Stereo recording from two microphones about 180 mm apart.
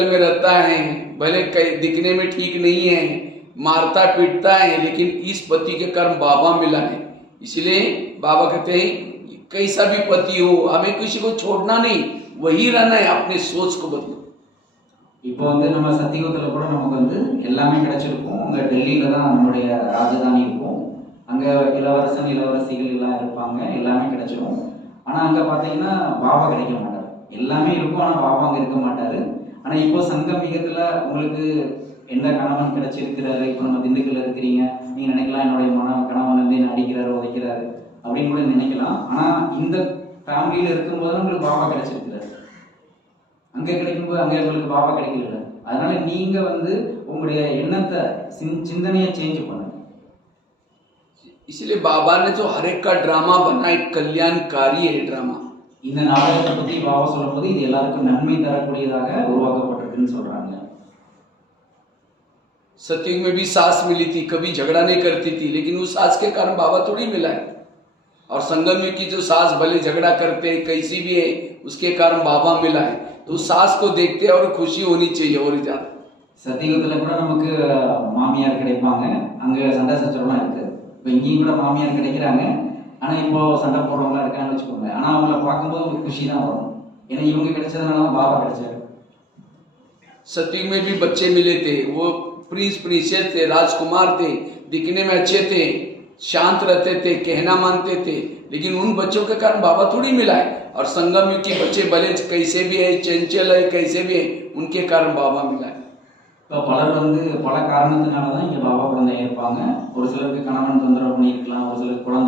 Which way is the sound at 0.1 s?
20° right (ahead or behind).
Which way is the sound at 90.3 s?
20° right (ahead or behind).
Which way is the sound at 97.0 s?
20° right (ahead or behind).